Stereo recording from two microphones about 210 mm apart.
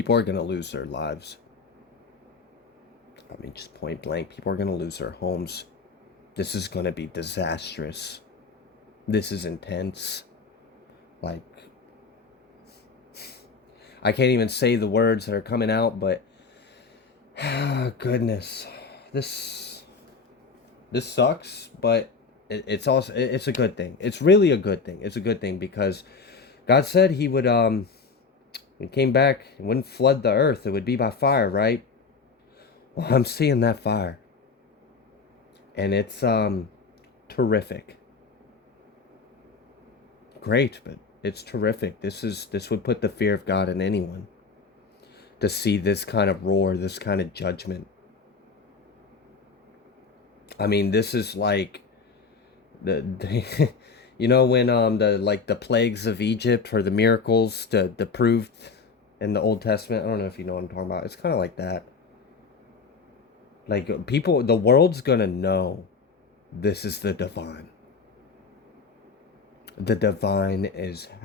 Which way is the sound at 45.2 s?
50° left (ahead or behind).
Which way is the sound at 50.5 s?
50° left (ahead or behind).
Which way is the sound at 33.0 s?
50° left (ahead or behind).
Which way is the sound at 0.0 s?
55° left (ahead or behind).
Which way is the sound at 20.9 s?
55° left (ahead or behind).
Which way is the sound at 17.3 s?
55° left (ahead or behind).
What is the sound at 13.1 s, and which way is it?
Snort, 50° left (ahead or behind).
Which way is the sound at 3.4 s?
50° left (ahead or behind).